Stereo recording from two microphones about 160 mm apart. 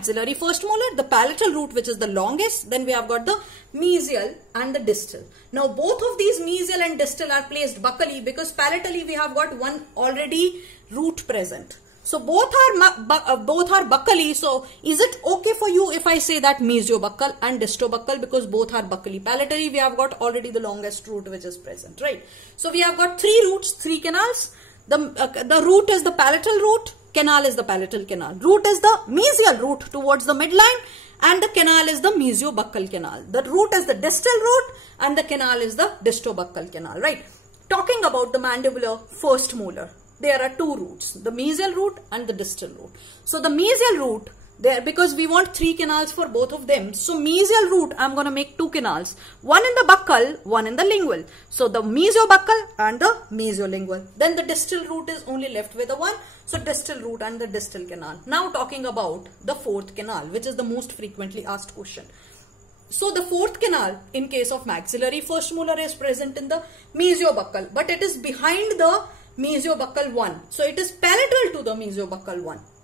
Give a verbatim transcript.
maxillary first molar, the palatal root which is the longest, then we have got the mesial and the distal. Now both of these mesial and distal are placed buccally because palatally we have got one already root present. So both are both are buccally. So is it okay for you if I say that mesiobuccal and distobuccal, because both are buccally? Palatally we have got already the longest root which is present, right? So we have got three roots, three canals. The uh, the root is the palatal root, canal is the palatal canal. Root is the mesial root towards the midline, and the canal is the mesiobuccal canal. The root is the distal root and the canal is the distobuccal canal, right? Talking about the mandibular first molar, there are two roots, the mesial root and the distal root. So the mesial root, there, because we want three canals for both of them, so mesial root I'm going to make two canals, one in the buccal, one in the lingual. So the mesiobuccal and the mesiolingual. Then the distal root is only left with the one, so distal root and the distal canal. Now talking about the fourth canal, which is the most frequently asked question. So the fourth canal in case of maxillary first molar is present in the mesiobuccal, but it is behind the mesiobuccal one. So it is palatal to the mesiobuccal one.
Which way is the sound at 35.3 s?
55° right (ahead or behind).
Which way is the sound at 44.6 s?
20° right (ahead or behind).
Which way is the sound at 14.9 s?
25° right (ahead or behind).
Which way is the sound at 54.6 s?
45° right (ahead or behind).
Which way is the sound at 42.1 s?
35° right (ahead or behind).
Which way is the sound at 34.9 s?
35° right (ahead or behind).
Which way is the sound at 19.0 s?
35° right (ahead or behind).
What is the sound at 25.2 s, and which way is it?
A woman's voice, 45° right (ahead or behind).